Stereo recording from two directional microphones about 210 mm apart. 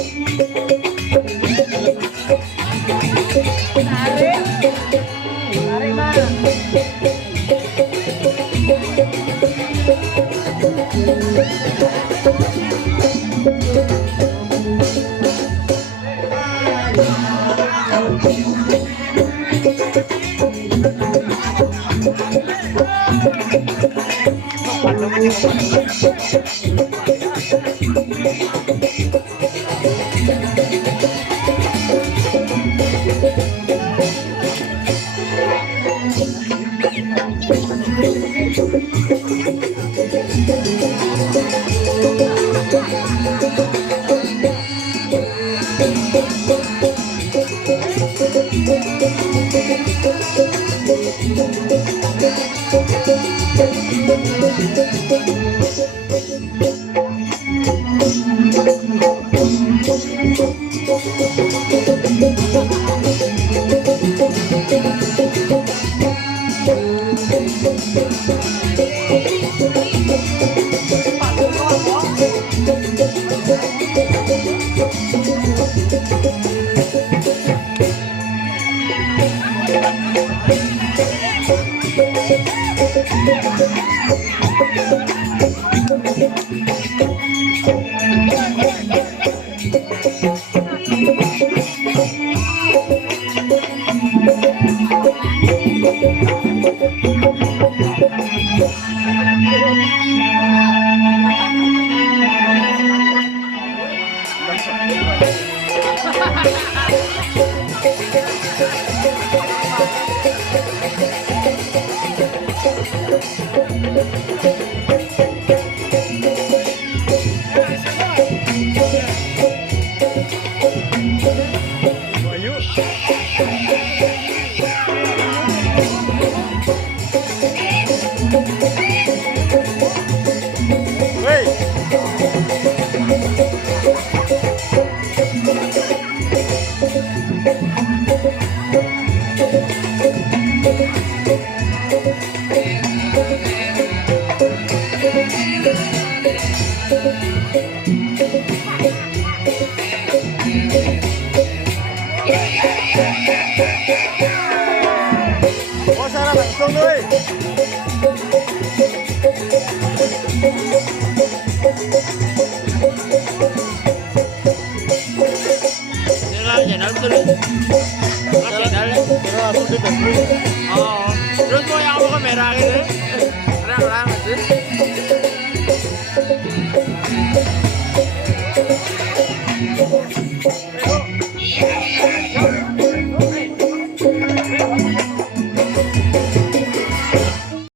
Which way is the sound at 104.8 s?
30° right (ahead or behind).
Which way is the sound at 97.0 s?
35° right (ahead or behind).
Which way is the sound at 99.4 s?
35° right (ahead or behind).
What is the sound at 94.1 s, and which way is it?
Music, 10° right (ahead or behind).